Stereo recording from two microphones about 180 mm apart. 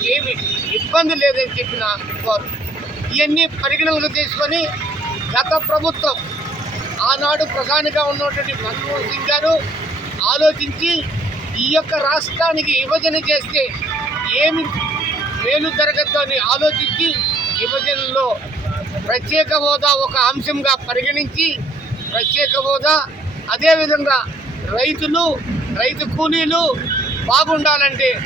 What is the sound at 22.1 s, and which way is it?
Speech, 5° left (ahead or behind).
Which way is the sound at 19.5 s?
5° left (ahead or behind).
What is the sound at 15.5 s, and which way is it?
Speech, centre (ahead or behind).